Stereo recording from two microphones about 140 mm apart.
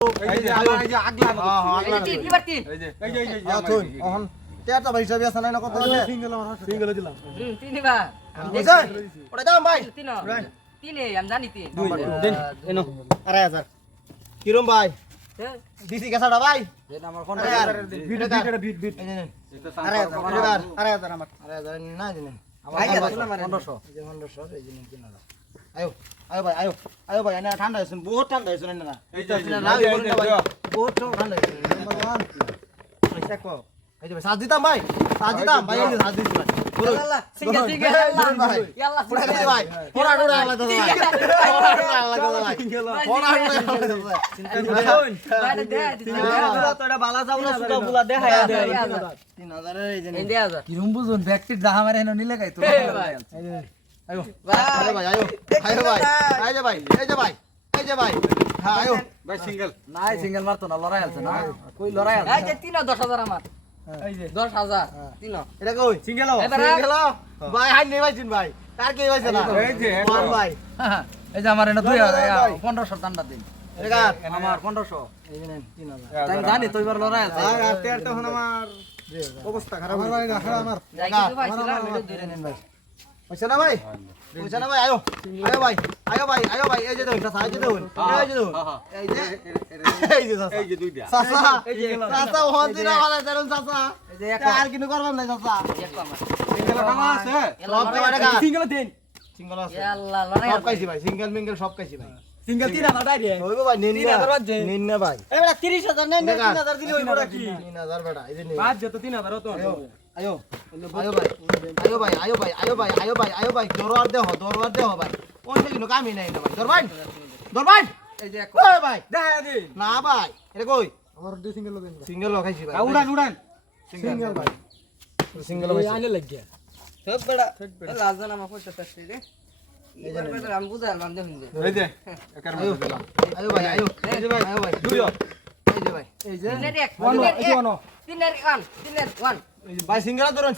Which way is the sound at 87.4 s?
10° right (ahead or behind).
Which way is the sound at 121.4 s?
25° left (ahead or behind).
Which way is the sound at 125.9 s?
40° left (ahead or behind).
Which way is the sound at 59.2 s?
15° right (ahead or behind).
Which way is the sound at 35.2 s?
15° left (ahead or behind).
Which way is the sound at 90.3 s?
25° left (ahead or behind).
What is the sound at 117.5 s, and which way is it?
A man's voice, 10° left (ahead or behind).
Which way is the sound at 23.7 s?
30° right (ahead or behind).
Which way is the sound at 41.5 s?
10° left (ahead or behind).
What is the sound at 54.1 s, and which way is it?
A man's voice, 10° left (ahead or behind).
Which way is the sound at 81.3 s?
10° left (ahead or behind).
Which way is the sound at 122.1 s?
10° left (ahead or behind).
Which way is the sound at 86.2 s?
15° left (ahead or behind).